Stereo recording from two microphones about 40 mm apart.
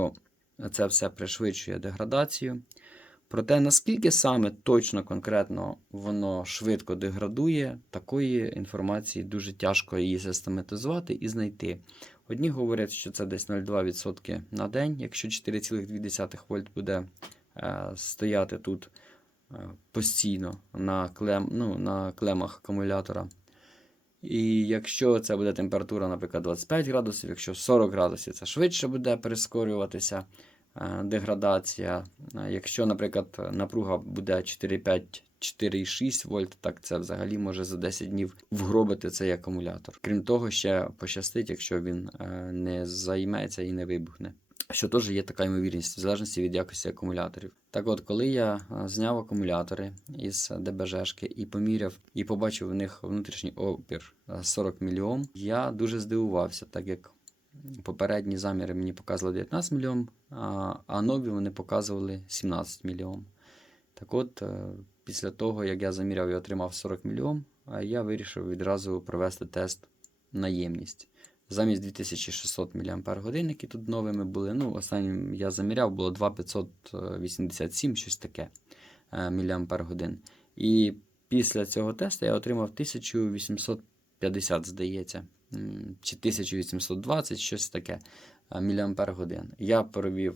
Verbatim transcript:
це все пришвидшує деградацію. Проте, наскільки саме точно, конкретно воно швидко деградує, такої інформації дуже тяжко її систематизувати і знайти. Одні говорять, що це десь нуль цілих дві десятих відсотка на день, якщо чотири цілих дві десятих вольт буде е, стояти тут е, постійно на, клем, ну, на клемах акумулятора. І якщо це буде температура, наприклад, двадцять п'ять градусів, якщо сорок градусів, це швидше буде прискорюватися деградація. Якщо, наприклад, напруга буде чотири цілих п'ять - чотири цілих шість вольт, так це взагалі може за десять днів вгробити цей акумулятор. Крім того, ще пощастить, якщо він не займеться і не вибухне. Що теж є така ймовірність, в залежності від якості акумуляторів. Так от, коли я зняв акумулятори із ДБЖшки і поміряв, і побачив в них внутрішній опір сорок мільйом, я дуже здивувався, так як попередні заміри мені показували дев'ятнадцять мільйом, а нові вони показували сімнадцять мільйом. Так от, після того, як я заміряв і отримав сорок мільйом, я вирішив відразу провести тест на ємність. Замість дві тисячі шістсот мАч, які тут новими були, ну, останнім я заміряв, було два тисячі п'ятсот вісімдесят сім, щось таке, мАч. І після цього тесту я отримав тисячу вісімсот п'ятдесят, здається, чи тисячу вісімсот двадцять, щось таке, мАч. Я провів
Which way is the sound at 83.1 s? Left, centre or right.
Right.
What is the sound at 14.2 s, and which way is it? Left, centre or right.
Speech, centre.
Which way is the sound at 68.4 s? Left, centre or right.
Right.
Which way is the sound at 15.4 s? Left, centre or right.
Centre.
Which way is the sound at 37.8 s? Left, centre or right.
Centre.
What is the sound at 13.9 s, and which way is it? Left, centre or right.
Speech, centre.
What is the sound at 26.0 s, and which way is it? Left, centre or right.
Speech, left.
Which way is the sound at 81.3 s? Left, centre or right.
Left.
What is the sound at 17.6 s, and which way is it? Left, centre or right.
Speech, left.